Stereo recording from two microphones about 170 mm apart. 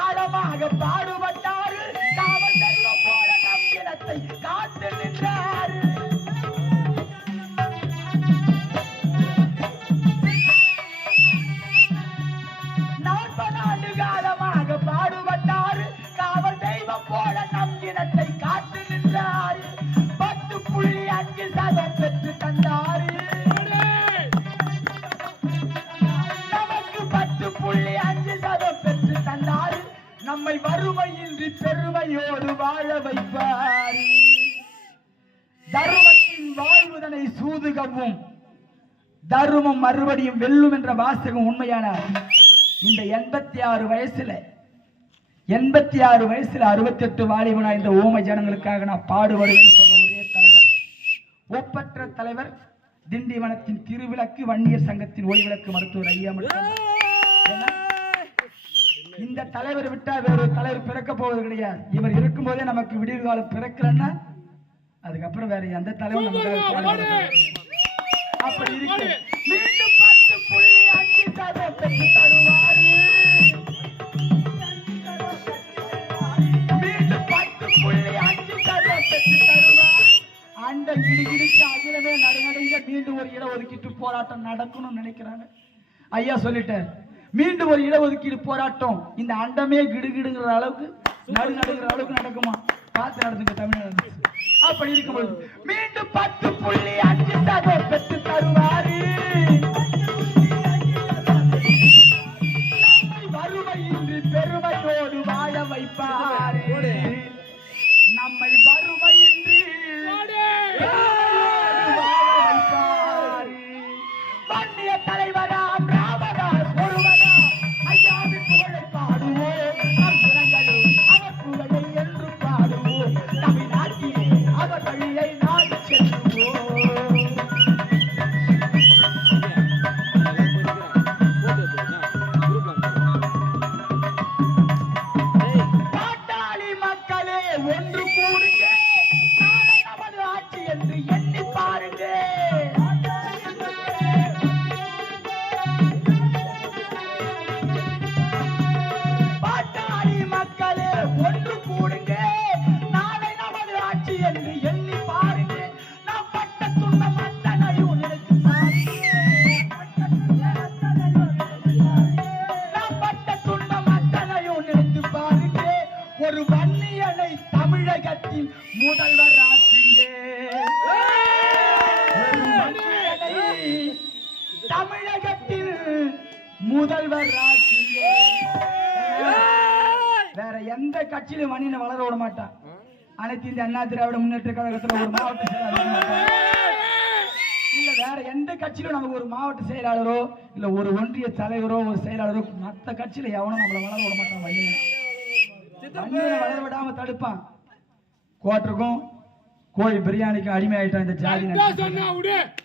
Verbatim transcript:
ஆழமாக பாடுபட்டாரு காவல் தெய்வம் போல நம் இனத்தை காத்து நின்றாரு நாற்பது ஆண்டு காலமாக பாடுபட்டாரு காவல் தெய்வம் போல நம் இனத்தை காத்து நின்றாரு பத்து புள்ளி அஞ்சு சதம் பெற்று தந்தாரு நமக்கு பத்து புள்ளி அஞ்சு சதம் பெற்று தந்தாரு நம்மை வறுமையின்றி பெருமையோடு வாழ வைப்பார் தர்மத்தின் வாழ்வுதனை சூதுகவும் தர்மம் மறுபடியும் வெல்லும் என்ற வாசகம் உண்மையான இந்த எண்பத்தி ஆறு வயசுல எண்பத்தி ஆறு வயசுல அறுபத்தி எட்டு வாலிபனா இந்த ஊமை ஜனங்களுக்காக நான் பாடுபடுவேன் சொன்ன ஒரே தலைவர் ஒப்பற்ற தலைவர் திண்டிவனத்தின் திருவிளக்கு வன்னியர் சங்கத்தின் ஒளிவிளக்கு மருத்துவர் ஐயா இந்த தலைவர் விட்டா வேறு தலைவர் பிறக்க போவது கிடையாது இவர் இருக்கும் போதே நமக்கு விடிவு காலம் பிறக்கலன்னா அதுக்கப்புறம் வேற எந்த தலைவர் நமக்கு அப்படி இருக்கு மீண்டும் பத்து புள்ளி அஞ்சு சதம் பெற்று தருவாரு மீண்டும் பத்து புள்ளி அஞ்சு சதம் பெற்று தருவார் அந்த கிடிகிடிக்கு அகிலமே நடுநடுங்க மீண்டும் ஒரு இடஒதுக்கீட்டு போராட்டம் நடக்கணும்னு நினைக்கிறாங்க ஐயா சொல்லிட்டார் மீண்டும் ஒரு இடஒதுக்கீடு போராட்டம் இந்த அண்டமே கிடுகிடுங்கிற அளவுக்கு நடு நடுங்கிற அளவுக்கு நடக்குமா பார்த்து நடந்துங்க தமிழ்நாடு அப்படி இருக்கும்போது மீண்டும் பத்து புள்ளி அஞ்சு சதம் பெற்று தருவாரு வறுமையின்றி பெருமையோடு வாழ வைப்பாரு நம்மை வறுமையின்றி வாழ வைப்பாரு வன்னிய தலைவரா ஒரு வன்னியனை தமிழகத்தின் முதல்வர் ஆக்குங்க தமிழகத்தில் முதல்வர் ஆக்குங்க வேற எந்த கட்சியிலும் வன்னியனை வளர விட மாட்டான் அனைத்து இந்த அண்ணா திராவிட முன்னேற்ற கழகத்தில் ஒரு மாவட்ட செயலாளர் இல்ல வேற எந்த கட்சியிலும் நமக்கு ஒரு மாவட்ட செயலாளரோ இல்ல ஒரு ஒன்றிய தலைவரோ ஒரு செயலாளரோ மற்ற கட்சியில எவனும் நம்மளை வளர விட மாட்டான் வன்னியனை வன்னியனை வளர விடாம தடுப்பான் கோட்டருக்கும் கோழி பிரியாணிக்கும் அடிமை ஆயிட்டான் இந்த ஜாதி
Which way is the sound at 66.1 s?
30° left (ahead or behind).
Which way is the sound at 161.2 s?
Centre (ahead or behind).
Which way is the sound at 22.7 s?
Centre (ahead or behind).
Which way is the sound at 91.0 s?
55° left (ahead or behind).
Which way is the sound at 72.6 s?
55° left (ahead or behind).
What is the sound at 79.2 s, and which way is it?
Music, 55° left (ahead or behind).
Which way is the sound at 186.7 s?
30° left (ahead or behind).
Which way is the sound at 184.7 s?
55° left (ahead or behind).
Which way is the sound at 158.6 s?
50° left (ahead or behind).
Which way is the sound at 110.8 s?
55° left (ahead or behind).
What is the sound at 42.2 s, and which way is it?
Whistle, 60° right (ahead or behind).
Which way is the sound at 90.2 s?
Centre (ahead or behind).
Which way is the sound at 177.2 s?
60° left (ahead or behind).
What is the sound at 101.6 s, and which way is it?
Music, 55° left (ahead or behind).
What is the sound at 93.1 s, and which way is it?
Speech, 60° left (ahead or behind).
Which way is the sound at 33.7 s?
55° left (ahead or behind).